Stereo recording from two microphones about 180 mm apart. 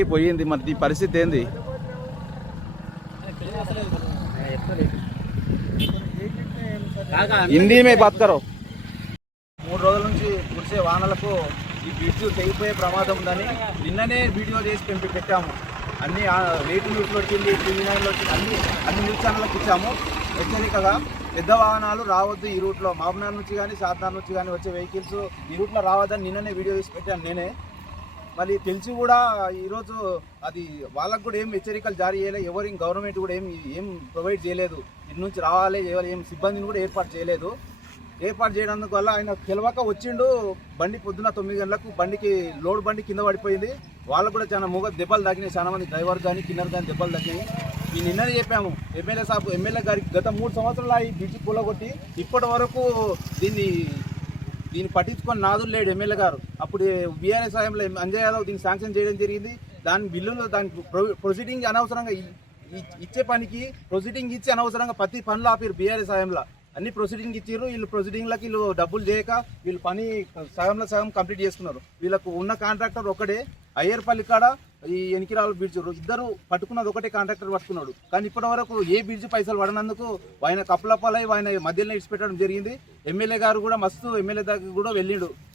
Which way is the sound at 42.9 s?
25° left (ahead or behind).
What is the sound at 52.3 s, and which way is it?
Speech, 25° left (ahead or behind).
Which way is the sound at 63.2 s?
25° left (ahead or behind).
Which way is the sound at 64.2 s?
25° left (ahead or behind).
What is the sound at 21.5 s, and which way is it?
Speech, 20° left (ahead or behind).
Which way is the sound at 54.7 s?
30° left (ahead or behind).